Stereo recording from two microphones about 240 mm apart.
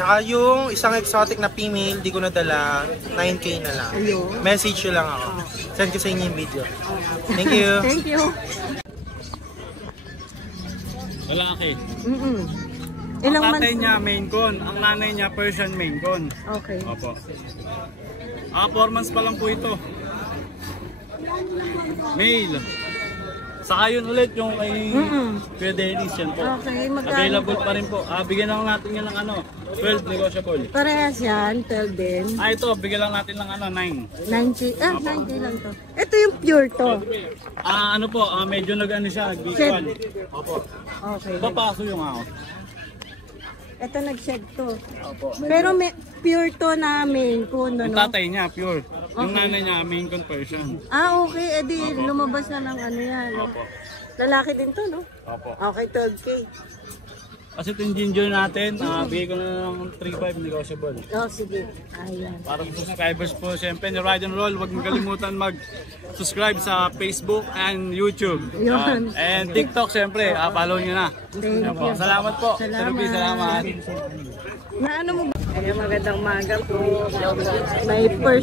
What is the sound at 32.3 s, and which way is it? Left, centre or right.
Speech, centre.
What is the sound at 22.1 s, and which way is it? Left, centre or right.
Speech, centre.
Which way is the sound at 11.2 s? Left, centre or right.
Left.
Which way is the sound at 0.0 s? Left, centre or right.
Centre.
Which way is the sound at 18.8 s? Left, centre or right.
Centre.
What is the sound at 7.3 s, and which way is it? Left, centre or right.
Speech, centre.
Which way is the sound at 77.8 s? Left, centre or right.
Centre.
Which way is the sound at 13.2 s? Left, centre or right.
Centre.